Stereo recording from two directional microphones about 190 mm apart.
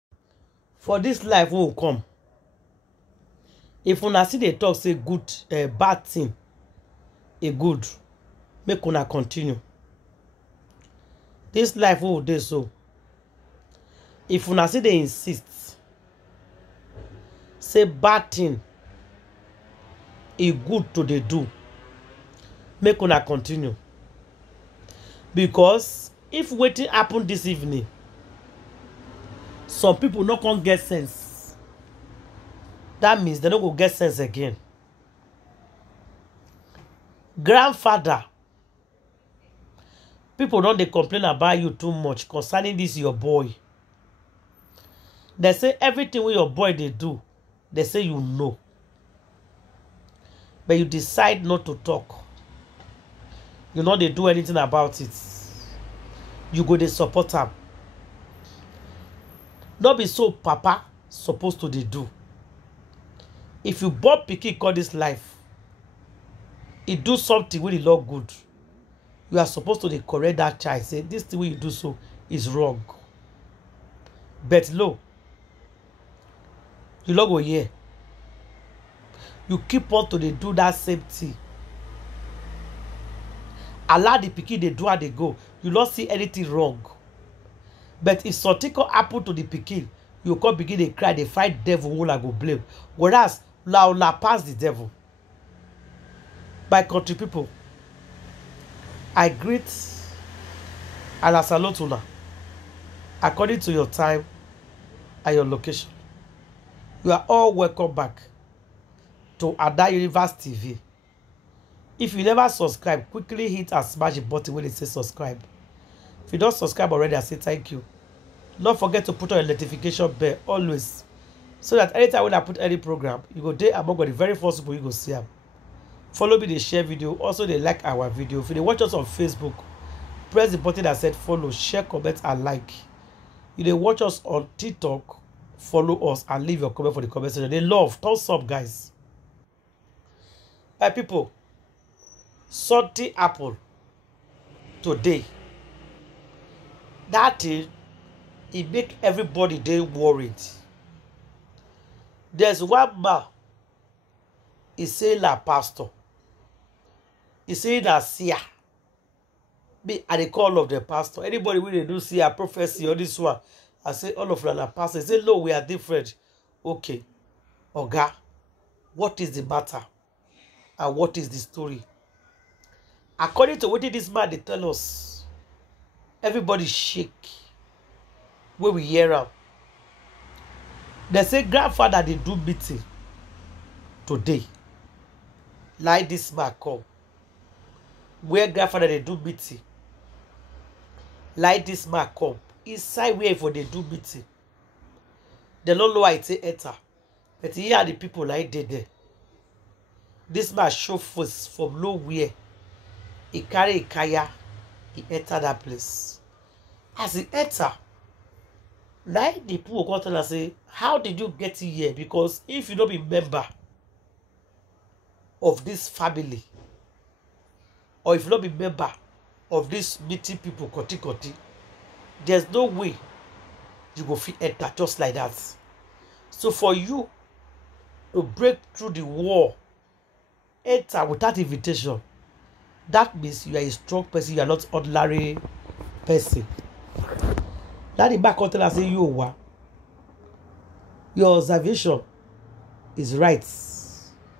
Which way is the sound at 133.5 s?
Centre (ahead or behind).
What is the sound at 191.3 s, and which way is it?
Speech, centre (ahead or behind).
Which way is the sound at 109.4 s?
Centre (ahead or behind).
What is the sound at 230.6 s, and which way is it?
Speech, centre (ahead or behind).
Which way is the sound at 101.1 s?
Centre (ahead or behind).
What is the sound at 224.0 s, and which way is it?
Speech, centre (ahead or behind).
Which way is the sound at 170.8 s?
Centre (ahead or behind).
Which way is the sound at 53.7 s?
Centre (ahead or behind).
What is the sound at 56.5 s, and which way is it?
Speech, centre (ahead or behind).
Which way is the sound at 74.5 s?
5° right (ahead or behind).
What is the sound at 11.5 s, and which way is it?
Speech, 5° right (ahead or behind).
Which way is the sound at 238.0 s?
40° right (ahead or behind).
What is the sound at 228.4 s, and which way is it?
Speech, centre (ahead or behind).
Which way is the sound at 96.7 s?
Centre (ahead or behind).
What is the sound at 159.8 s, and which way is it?
Speech, centre (ahead or behind).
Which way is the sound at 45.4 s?
Centre (ahead or behind).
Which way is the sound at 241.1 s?
45° right (ahead or behind).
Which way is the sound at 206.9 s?
Centre (ahead or behind).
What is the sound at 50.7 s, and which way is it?
Speech, centre (ahead or behind).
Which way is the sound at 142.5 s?
Centre (ahead or behind).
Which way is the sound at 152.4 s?
Centre (ahead or behind).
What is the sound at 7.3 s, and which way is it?
Speech, centre (ahead or behind).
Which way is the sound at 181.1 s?
Centre (ahead or behind).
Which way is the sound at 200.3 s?
Centre (ahead or behind).